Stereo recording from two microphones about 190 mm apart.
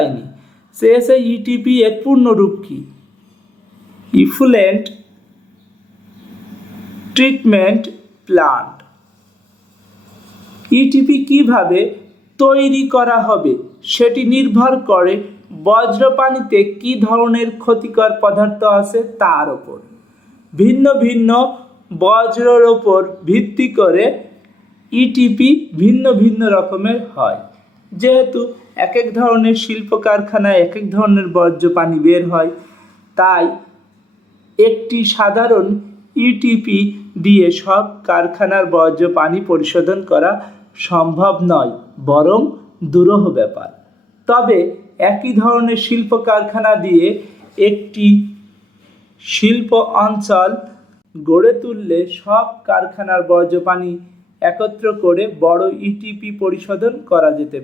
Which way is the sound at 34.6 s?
15° right (ahead or behind).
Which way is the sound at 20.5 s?
Centre (ahead or behind).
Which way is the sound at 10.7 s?
15° right (ahead or behind).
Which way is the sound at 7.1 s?
5° right (ahead or behind).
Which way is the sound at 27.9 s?
10° left (ahead or behind).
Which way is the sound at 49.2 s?
Centre (ahead or behind).